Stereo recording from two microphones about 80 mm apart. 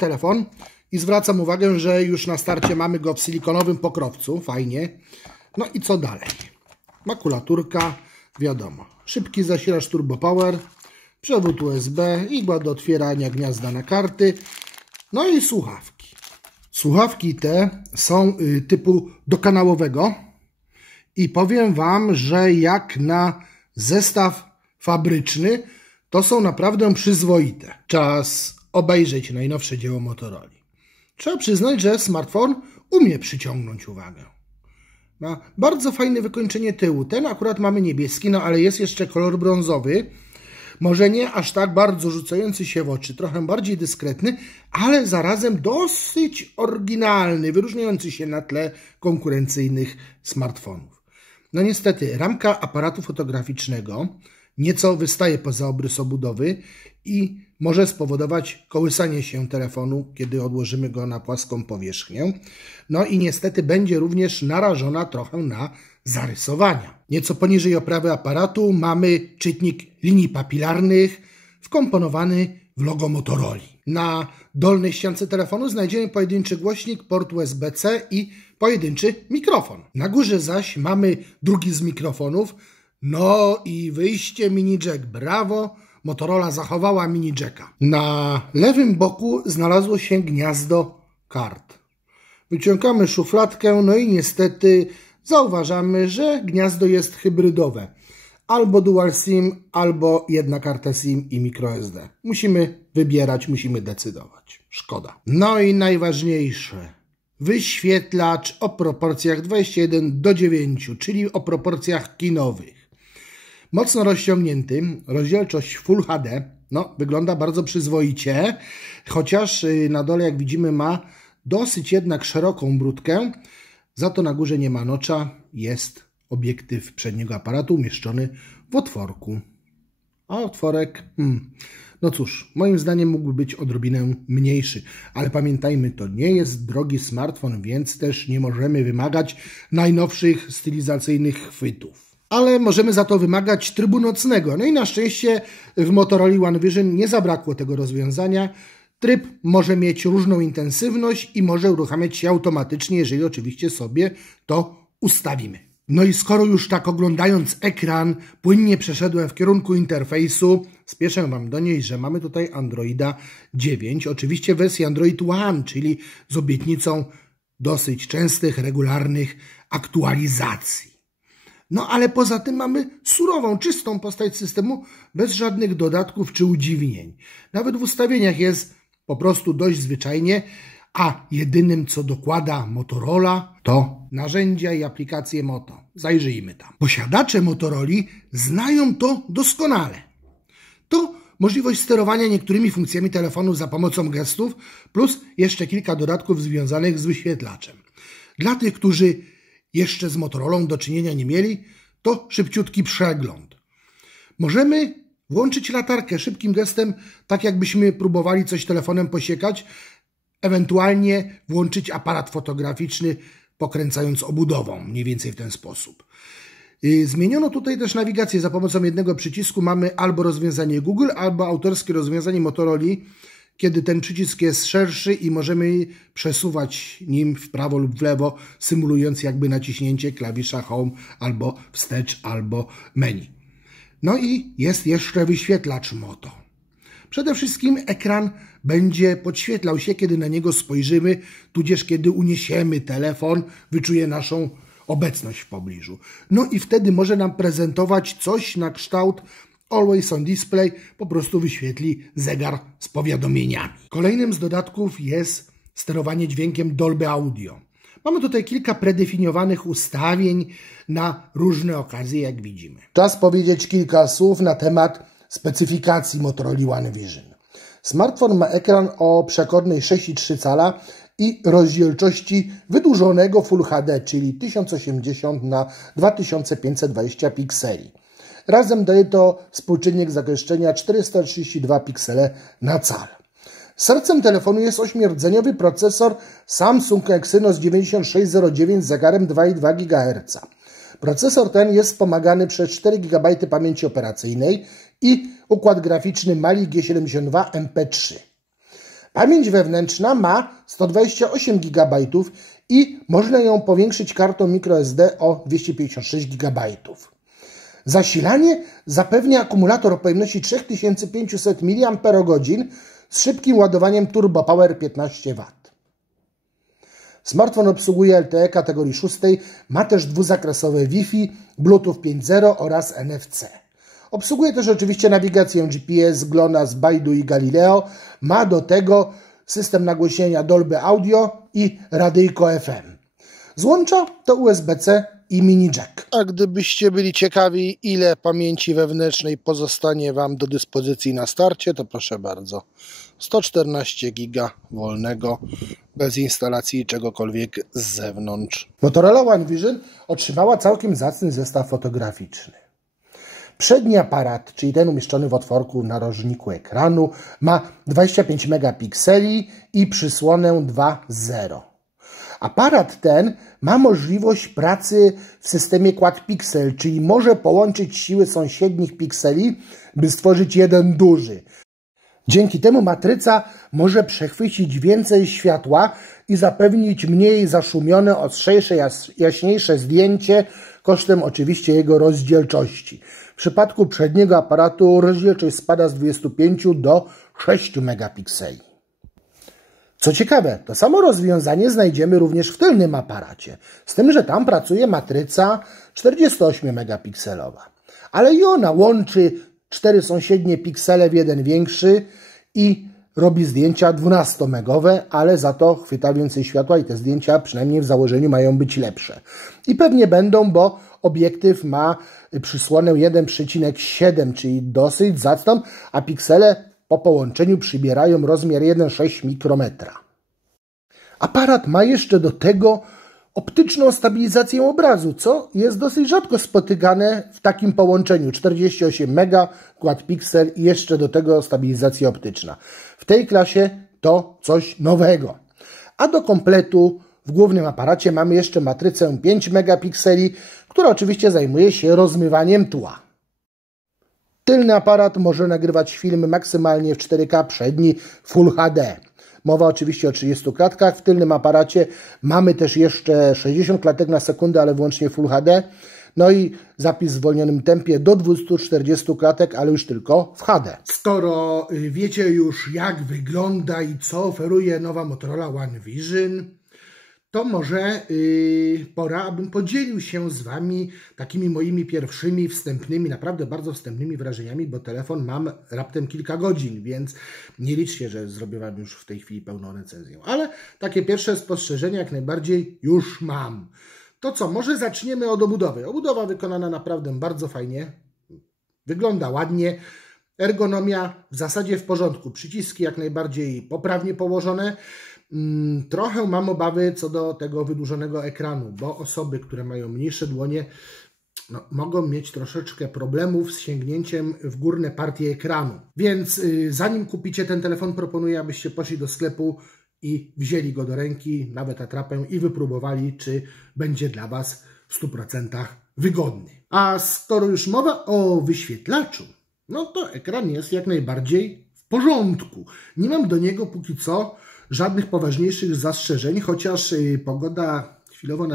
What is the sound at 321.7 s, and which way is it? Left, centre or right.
Speech, right.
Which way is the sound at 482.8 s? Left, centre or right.
Centre.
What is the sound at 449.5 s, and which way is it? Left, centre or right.
Speech, right.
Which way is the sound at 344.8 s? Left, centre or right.
Centre.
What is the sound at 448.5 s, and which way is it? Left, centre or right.
Speech, right.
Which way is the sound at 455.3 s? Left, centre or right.
Right.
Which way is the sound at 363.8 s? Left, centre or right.
Right.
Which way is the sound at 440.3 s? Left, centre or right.
Right.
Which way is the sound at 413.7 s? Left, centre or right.
Right.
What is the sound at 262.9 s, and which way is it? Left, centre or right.
Speech, right.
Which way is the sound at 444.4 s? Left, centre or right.
Right.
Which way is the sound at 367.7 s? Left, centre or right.
Right.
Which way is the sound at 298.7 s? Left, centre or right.
Right.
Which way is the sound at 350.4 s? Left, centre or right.
Right.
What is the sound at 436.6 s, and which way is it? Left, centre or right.
Speech, centre.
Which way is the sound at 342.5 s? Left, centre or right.
Centre.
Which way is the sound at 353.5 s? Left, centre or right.
Right.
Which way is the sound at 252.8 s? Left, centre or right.
Centre.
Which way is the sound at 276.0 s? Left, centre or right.
Right.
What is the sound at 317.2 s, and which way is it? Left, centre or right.
Speech, right.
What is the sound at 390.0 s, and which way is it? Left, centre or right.
Speech, right.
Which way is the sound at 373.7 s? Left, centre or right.
Right.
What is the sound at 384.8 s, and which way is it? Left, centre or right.
Speech, right.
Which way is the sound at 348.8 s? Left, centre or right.
Right.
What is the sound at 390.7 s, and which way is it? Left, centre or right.
Speech, right.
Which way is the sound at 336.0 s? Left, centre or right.
Centre.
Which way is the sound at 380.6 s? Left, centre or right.
Right.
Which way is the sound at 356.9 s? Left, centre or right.
Right.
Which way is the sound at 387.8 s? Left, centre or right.
Right.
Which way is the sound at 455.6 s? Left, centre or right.
Right.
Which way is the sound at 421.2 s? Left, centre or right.
Right.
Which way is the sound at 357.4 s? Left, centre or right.
Right.